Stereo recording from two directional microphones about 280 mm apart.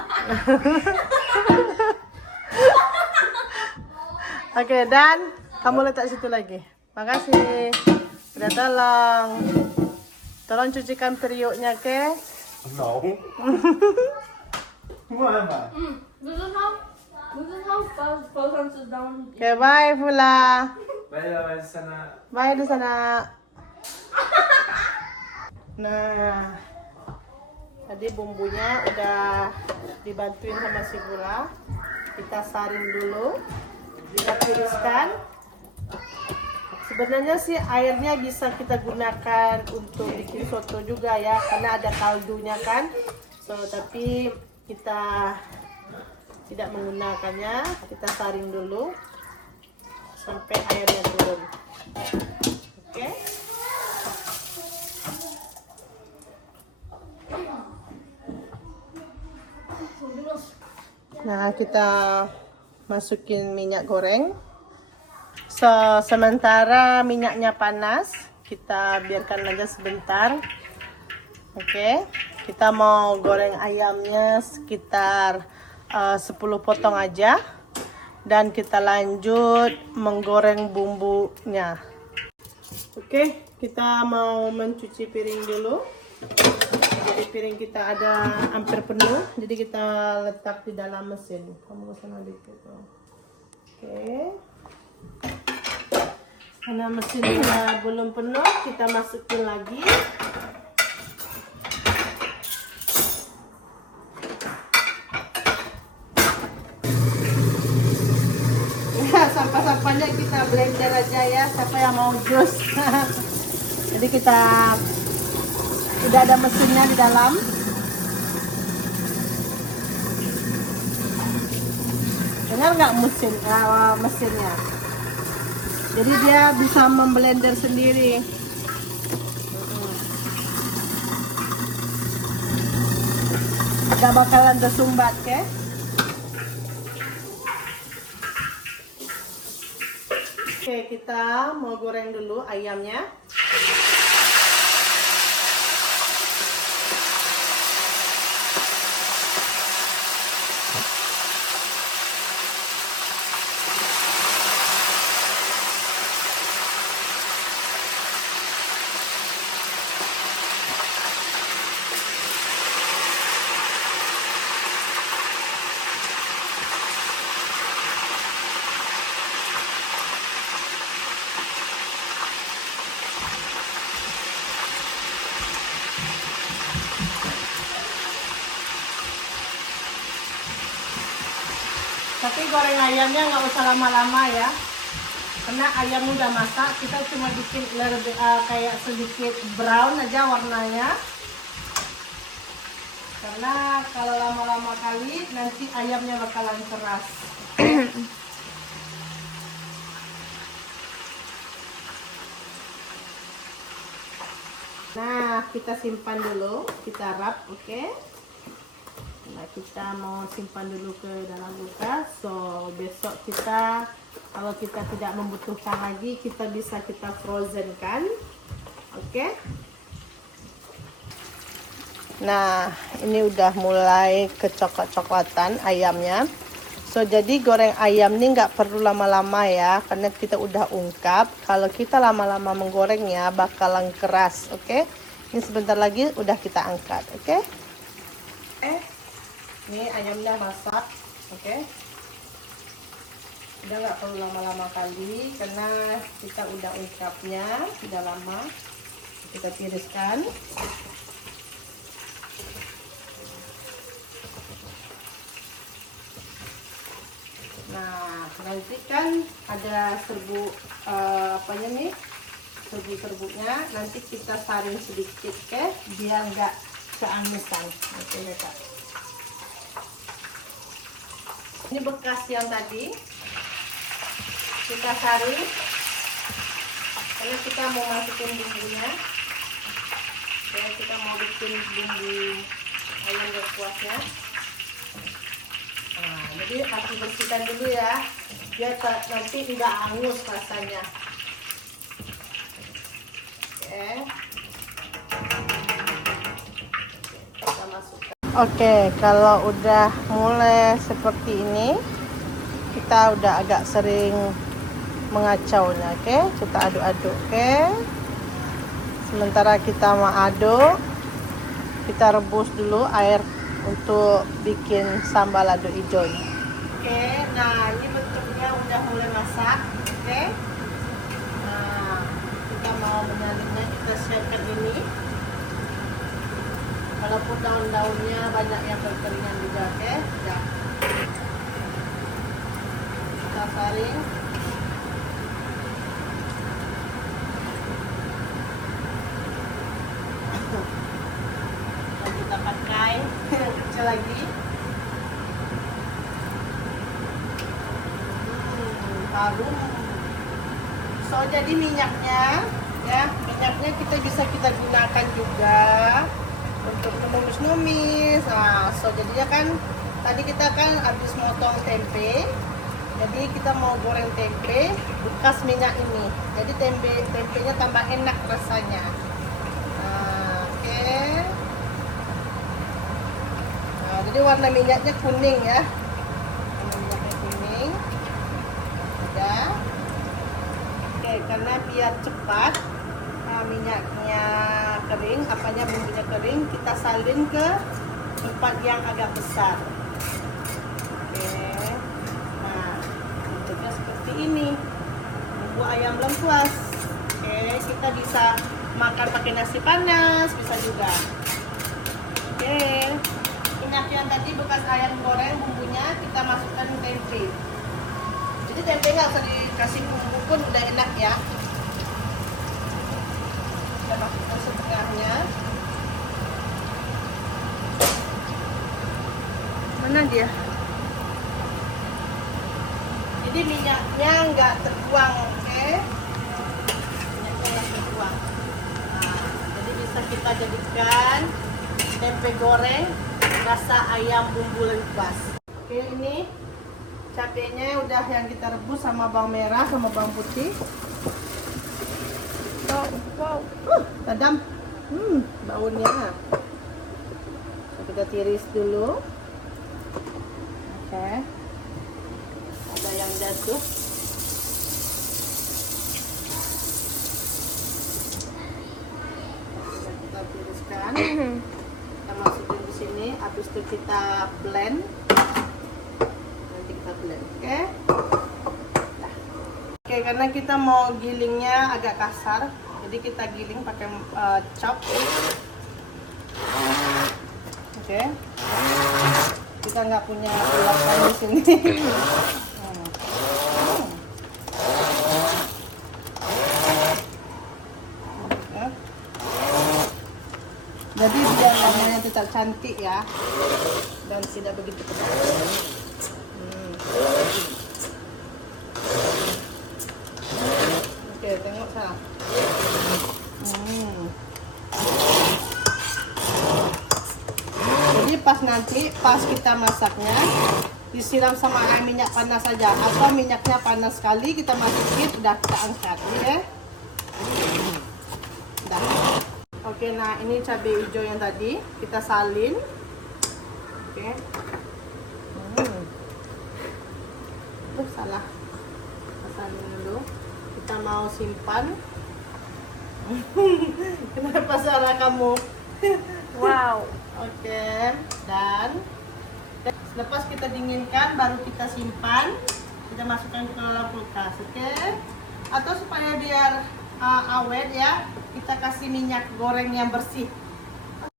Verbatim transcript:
Oke, dan kamu letak situ lagi. Makasih. Udah tolong. Tolong cucikan periuknya, ke? No. Mana? Hmm, this is how, this is how Frozen sits down. Okay, bye, Fula. Bye, bye di sana. Bye di sana. Nah, tadi bumbunya udah dibantuin sama si Fula. Kita saring dulu, kita tiriskan. Sebenarnya sih airnya bisa kita gunakan untuk bikin soto juga ya, karena ada kaldunya kan. So tapi kita tidak menggunakannya, kita saring dulu sampai airnya turun. Oke. Okay. Nah, kita masukin minyak goreng. So, sementara minyaknya panas, kita biarkan aja sebentar. Oke, okay. Kita mau goreng ayamnya sekitar uh, sepuluh potong aja. Dan kita lanjut menggoreng bumbunya. Oke, okay. Kita mau mencuci piring dulu. Jadi piring kita ada hampir penuh, jadi kita letak di dalam mesin. Kamu kesana dikit. Oke. Okay. Karena mesinnya belum penuh, kita masukin lagi. Ya, sampah-sampahnya kita blender aja ya, siapa yang mau jus. Jadi kita udah ada mesinnya di dalam. Dengar nggak mesin, uh, mesinnya? Jadi dia bisa memblender sendiri. Gak bakalan tersumbat, ke? Oke, kita mau goreng dulu ayamnya. Tapi goreng ayamnya nggak usah lama-lama ya, karena ayam udah masak. Kita cuma bikin uh, kayak sedikit brown aja warnanya, karena kalau lama-lama kali nanti ayamnya bakalan keras. Nah, kita simpan dulu, kita wrap, oke? Okay? Nah, kita mau simpan dulu ke dalam kulkas. So besok kita, kalau kita tidak membutuhkan lagi, kita bisa kita frozen kan. Oke. Okay? Nah, ini udah mulai kecoklat-coklatan ayamnya. So jadi goreng ayam ini nggak perlu lama-lama ya, karena kita udah ungkap. Kalau kita lama-lama menggorengnya bakalan keras. Oke. Okay? Ini sebentar lagi udah kita angkat. Oke. Okay? Eh. Ini ayamnya masak, oke? Okay. Udah nggak perlu lama-lama kali, karena kita udah ungkapnya, sudah lama. Kita tiriskan. Nah, nanti kan ada serbuk uh, apanya nih? Serbuk-serbuknya. Nanti kita saring sedikit, ke, biar nggak keangesan. Oke, okay, Kak. Ini bekas yang tadi kita saring, karena kita mau masukin bumbunya. Ya, kita mau bikin bumbu ayam berkuahnya. Nah, jadi harus bersihkan dulu ya, biar nanti nggak hangus rasanya. Kita masukkan. Oke, kalau udah mulai seperti ini, kita udah agak sering mengacaunya. Oke, kita aduk-aduk. Oke, sementara kita mau aduk, kita rebus dulu air untuk bikin sambal lado hijaunya. Oke, nah ini bentuknya udah mulai masak. Oke, nah kita mau menyalinnya, kita siapkan ini. Walaupun daun-daunnya banyak yang berkeringan juga. Oke, ya. Kita saring. Dan kita pakai yang kecil lagi. Hmm, harum. So jadi minyaknya, ya minyaknya kita bisa kita gunakan juga untuk numis-numis. Nah, so jadinya kan tadi kita kan habis motong tempe, jadi kita mau goreng tempe bekas minyak ini, jadi tempe tempenya tambah enak rasanya. Nah, oke okay. Nah, jadi warna minyaknya kuning ya, warna minyaknya kuning udah. Oke okay, karena biar cepat minyaknya kering, apanya bumbunya kering, kita salin ke tempat yang agak besar. Oke, nah bentuknya seperti ini, bumbu ayam lengkuas. Oke, kita bisa makan pakai nasi panas, bisa juga. Oke, minyak yang tadi bekas ayam goreng bumbunya kita masukkan tempe. Jadi tempe nggak usah dikasih bumbu pun udah enak ya. Kita masukkan setengahnya. Mana dia? Jadi minyaknya nggak terbuang, oke? Okay? Minyaknya nggak terbuang. Nah, jadi bisa kita jadikan tempe goreng rasa ayam bumbu lengkuas. Oke, okay, ini cabenya udah yang kita rebus sama bawang merah sama bawang putih. Wow, uh, tajam, hmm, baunya. Kita tiris dulu. Oke, okay. Ada yang jatuh. Kita tiriskan. Kita masukin di sini. Habis itu kita blend. Nanti kita blend, oke? Okay? Nah. Oke, okay, karena kita mau gilingnya agak kasar. Jadi kita giling pakai uh, chop. Oke, okay. Kita nggak punya ulasan di sini. hmm. Okay. Jadi biar warnanya tetap cantik ya, dan tidak begitu pedas. Hmm. Oke, okay, tengok sana. Hmm. Jadi pas nanti pas kita masaknya disiram sama air minyak panas saja, atau minyaknya panas sekali kita masukin udah kita angkat ya. Udah. Oke, nah ini cabai hijau yang tadi kita salin. Oke. Hmm. Oh, salah. Kita salin dulu. Kita mau simpan. Kenapa suara kamu? Wow. Oke, okay. Dan selepas kita dinginkan baru kita simpan, kita masukkan ke dalam kulkas, oke? Okay? Atau supaya biar uh, awet ya, kita kasih minyak goreng yang bersih.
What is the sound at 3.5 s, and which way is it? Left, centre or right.
Chuckle, centre.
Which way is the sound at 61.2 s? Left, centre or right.
Centre.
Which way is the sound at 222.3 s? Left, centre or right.
Centre.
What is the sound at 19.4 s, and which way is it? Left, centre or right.
Speech, centre.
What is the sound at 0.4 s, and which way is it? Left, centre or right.
Speech, centre.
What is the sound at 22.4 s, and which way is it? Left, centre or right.
A woman's voice, centre.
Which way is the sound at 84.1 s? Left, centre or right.
Centre.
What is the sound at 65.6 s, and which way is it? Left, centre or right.
A woman's voice, centre.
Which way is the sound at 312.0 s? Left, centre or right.
Centre.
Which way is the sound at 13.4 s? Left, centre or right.
Centre.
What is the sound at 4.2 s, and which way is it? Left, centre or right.
A woman's voice, centre.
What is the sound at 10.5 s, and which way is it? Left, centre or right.
Speech, centre.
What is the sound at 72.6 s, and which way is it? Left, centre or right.
Speech, centre.